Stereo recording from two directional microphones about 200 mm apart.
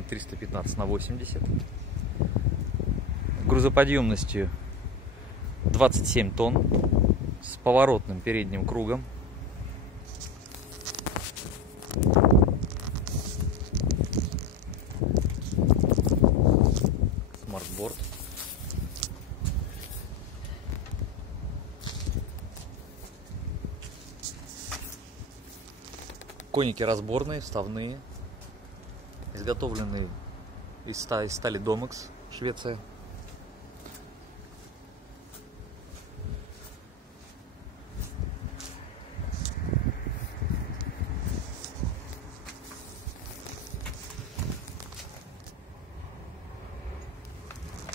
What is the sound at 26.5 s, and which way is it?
Speech, 25° right (ahead or behind).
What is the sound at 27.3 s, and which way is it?
Speech, 15° right (ahead or behind).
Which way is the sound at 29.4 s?
20° right (ahead or behind).